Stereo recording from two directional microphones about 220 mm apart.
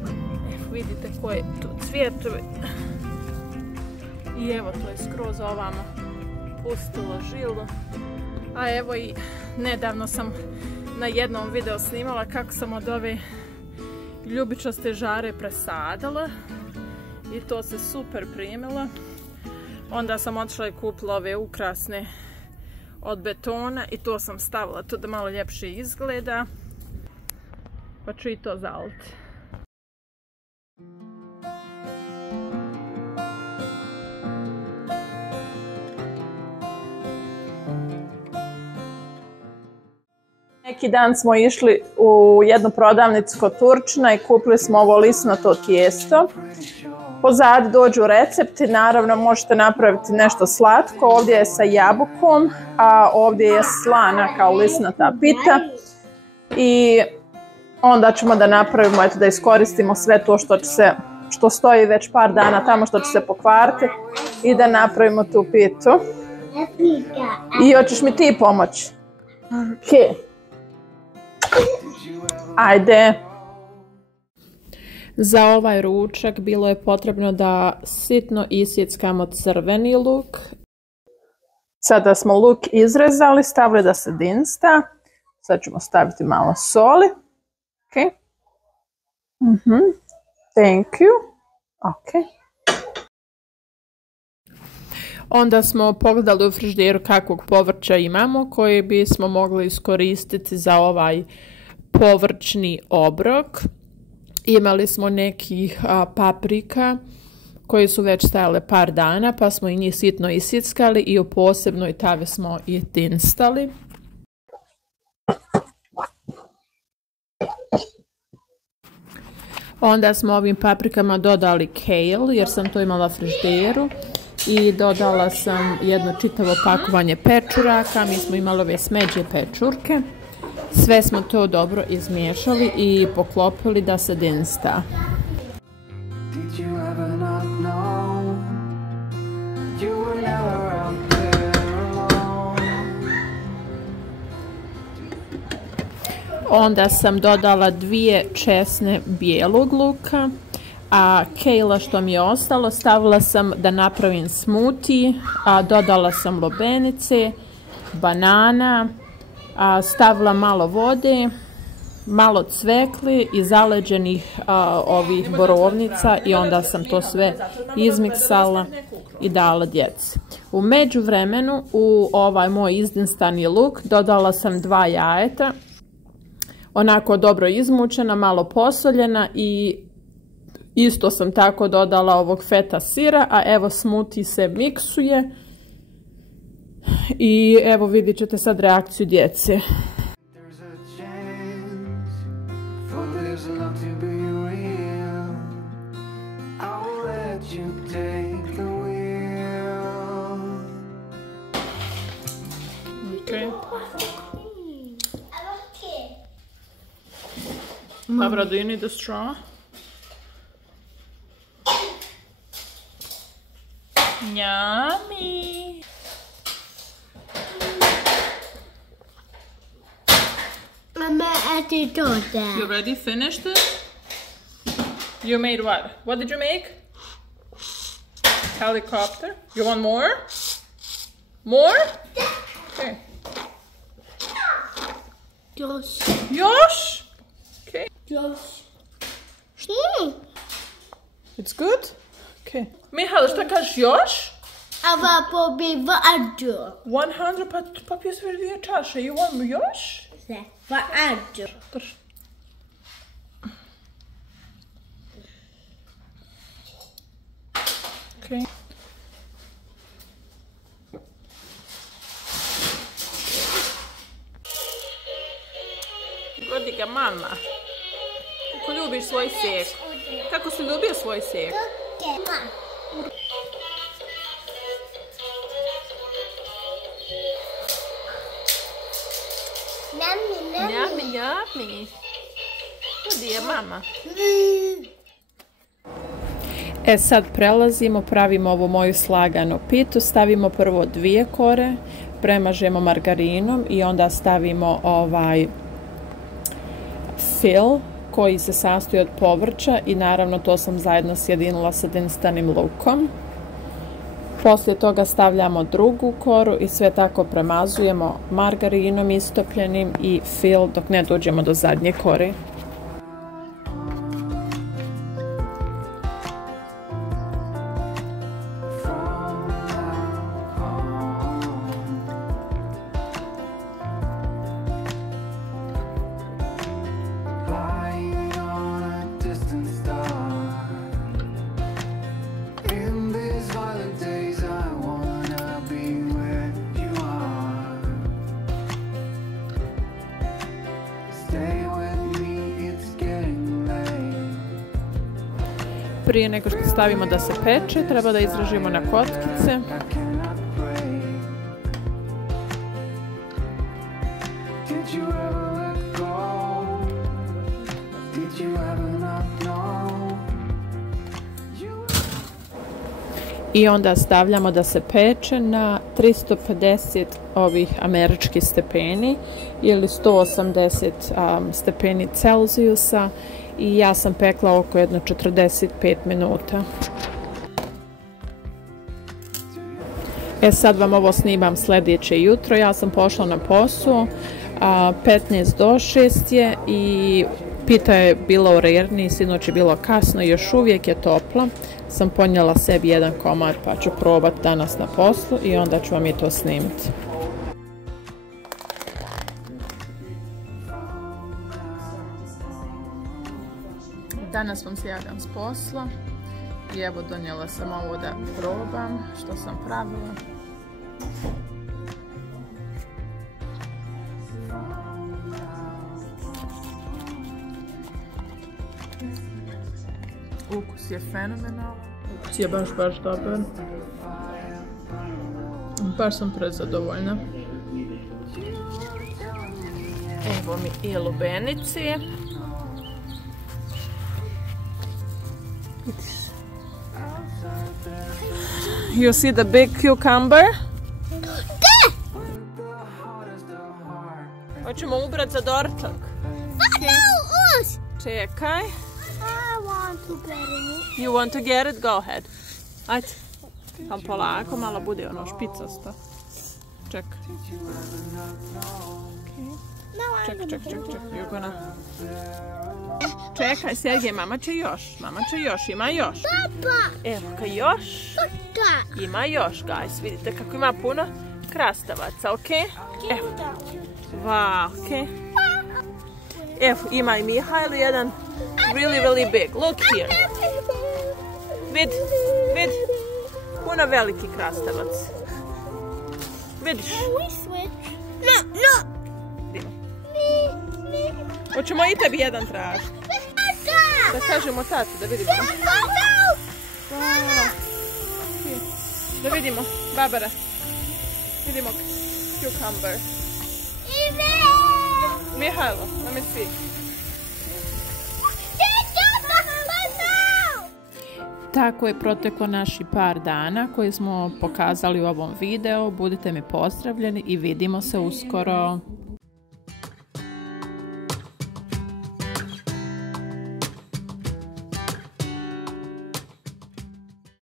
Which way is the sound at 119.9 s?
35° left (ahead or behind).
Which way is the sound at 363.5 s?
35° left (ahead or behind).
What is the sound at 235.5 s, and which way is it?
Speech, 10° right (ahead or behind).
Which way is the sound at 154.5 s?
10° left (ahead or behind).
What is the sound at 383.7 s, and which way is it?
Music, 30° left (ahead or behind).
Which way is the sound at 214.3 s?
5° right (ahead or behind).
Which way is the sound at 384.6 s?
30° left (ahead or behind).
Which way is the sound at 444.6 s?
Centre (ahead or behind).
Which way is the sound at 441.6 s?
25° left (ahead or behind).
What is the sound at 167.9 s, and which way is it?
A woman's voice, 25° left (ahead or behind).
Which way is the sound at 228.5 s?
10° right (ahead or behind).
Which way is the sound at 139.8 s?
Centre (ahead or behind).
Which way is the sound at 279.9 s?
10° right (ahead or behind).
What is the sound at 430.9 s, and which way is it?
Speech, centre (ahead or behind).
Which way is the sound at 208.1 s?
15° right (ahead or behind).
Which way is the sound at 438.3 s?
10° right (ahead or behind).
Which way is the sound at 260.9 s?
5° right (ahead or behind).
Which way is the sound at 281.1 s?
5° right (ahead or behind).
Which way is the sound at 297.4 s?
30° left (ahead or behind).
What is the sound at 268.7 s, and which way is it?
A woman's voice, 10° right (ahead or behind).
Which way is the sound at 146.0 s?
35° left (ahead or behind).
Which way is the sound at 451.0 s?
Centre (ahead or behind).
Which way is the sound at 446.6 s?
45° left (ahead or behind).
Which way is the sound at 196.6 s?
Centre (ahead or behind).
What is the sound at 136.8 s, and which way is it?
Music, centre (ahead or behind).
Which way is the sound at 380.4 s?
35° left (ahead or behind).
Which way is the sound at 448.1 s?
Centre (ahead or behind).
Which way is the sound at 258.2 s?
10° right (ahead or behind).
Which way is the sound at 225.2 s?
5° right (ahead or behind).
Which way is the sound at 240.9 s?
5° right (ahead or behind).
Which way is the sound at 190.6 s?
Centre (ahead or behind).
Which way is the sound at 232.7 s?
10° right (ahead or behind).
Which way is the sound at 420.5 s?
Centre (ahead or behind).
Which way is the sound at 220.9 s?
15° right (ahead or behind).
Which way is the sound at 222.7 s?
Centre (ahead or behind).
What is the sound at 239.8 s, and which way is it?
Dog, 5° right (ahead or behind).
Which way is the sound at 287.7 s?
35° left (ahead or behind).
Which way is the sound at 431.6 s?
Centre (ahead or behind).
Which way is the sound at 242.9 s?
5° right (ahead or behind).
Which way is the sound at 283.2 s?
Centre (ahead or behind).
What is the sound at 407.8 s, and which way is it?
Speech, 5° right (ahead or behind).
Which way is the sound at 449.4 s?
10° right (ahead or behind).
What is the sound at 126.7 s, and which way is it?
A woman's voice, 40° left (ahead or behind).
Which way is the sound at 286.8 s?
35° left (ahead or behind).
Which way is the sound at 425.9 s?
5° right (ahead or behind).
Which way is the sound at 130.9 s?
35° left (ahead or behind).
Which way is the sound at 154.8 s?
25° left (ahead or behind).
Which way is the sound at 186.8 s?
20° left (ahead or behind).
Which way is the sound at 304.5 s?
20° left (ahead or behind).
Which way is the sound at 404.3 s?
5° right (ahead or behind).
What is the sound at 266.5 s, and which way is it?
A woman's voice, 5° right (ahead or behind).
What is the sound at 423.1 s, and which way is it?
Speech, centre (ahead or behind).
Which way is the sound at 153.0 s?
35° left (ahead or behind).